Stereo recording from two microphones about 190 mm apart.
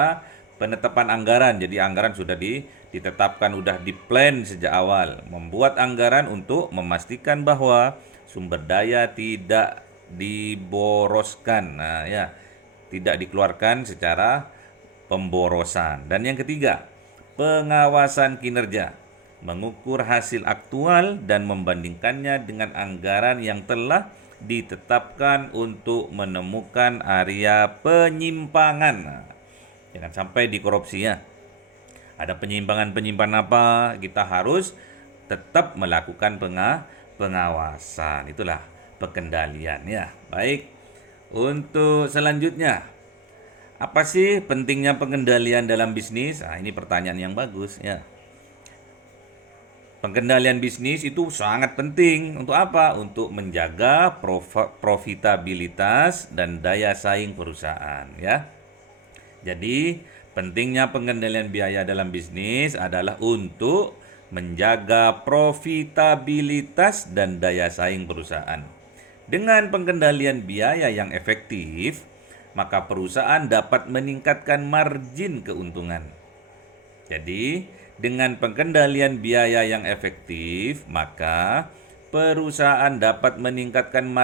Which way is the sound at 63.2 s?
50° right (ahead or behind).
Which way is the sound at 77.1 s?
55° right (ahead or behind).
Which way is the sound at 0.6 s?
50° right (ahead or behind).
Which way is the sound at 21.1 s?
55° right (ahead or behind).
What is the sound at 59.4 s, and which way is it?
Speech, 55° right (ahead or behind).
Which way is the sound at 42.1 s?
50° right (ahead or behind).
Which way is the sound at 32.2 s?
45° right (ahead or behind).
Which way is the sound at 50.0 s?
50° right (ahead or behind).